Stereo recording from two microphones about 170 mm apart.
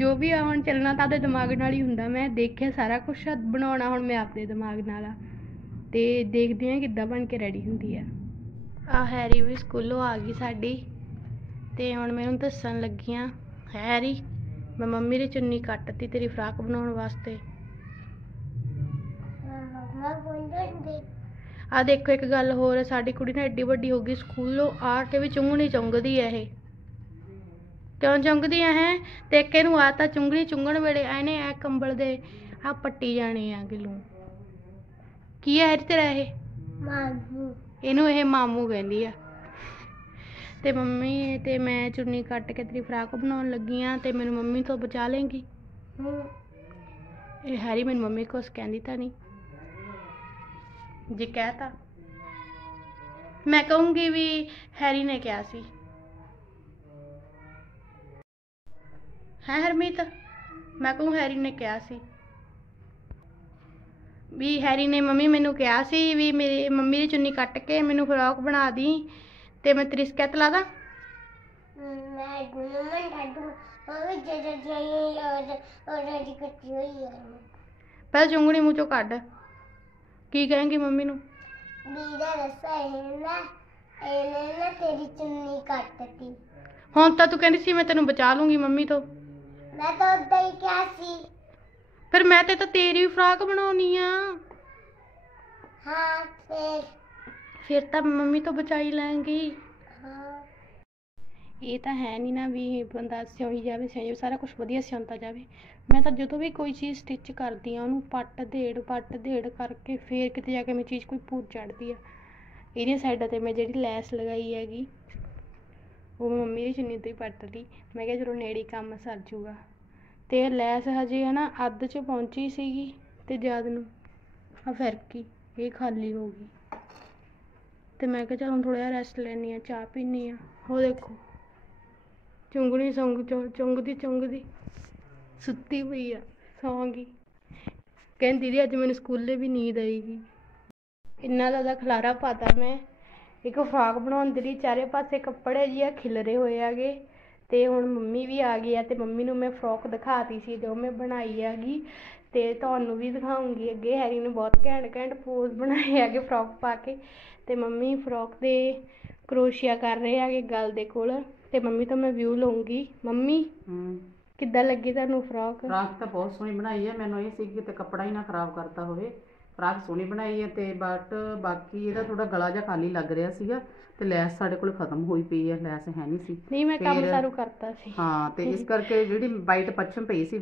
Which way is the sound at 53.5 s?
5° left (ahead or behind).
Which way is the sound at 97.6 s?
10° left (ahead or behind).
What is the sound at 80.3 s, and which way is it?
A woman's voice, 10° left (ahead or behind).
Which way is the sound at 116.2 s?
5° left (ahead or behind).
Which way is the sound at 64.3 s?
5° left (ahead or behind).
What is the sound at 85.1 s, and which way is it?
Child singing, centre (ahead or behind).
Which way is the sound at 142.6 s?
15° left (ahead or behind).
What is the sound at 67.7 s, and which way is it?
A woman's voice, 10° left (ahead or behind).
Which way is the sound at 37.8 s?
5° left (ahead or behind).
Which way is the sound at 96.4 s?
Centre (ahead or behind).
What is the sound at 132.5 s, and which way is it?
Speech, 10° left (ahead or behind).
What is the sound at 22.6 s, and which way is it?
A woman's voice, 5° left (ahead or behind).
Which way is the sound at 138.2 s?
5° left (ahead or behind).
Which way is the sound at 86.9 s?
10° left (ahead or behind).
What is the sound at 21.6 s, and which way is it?
A woman's voice, 10° left (ahead or behind).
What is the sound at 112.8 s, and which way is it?
A woman's voice, 5° left (ahead or behind).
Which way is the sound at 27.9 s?
5° left (ahead or behind).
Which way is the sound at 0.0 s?
Centre (ahead or behind).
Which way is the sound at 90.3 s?
5° left (ahead or behind).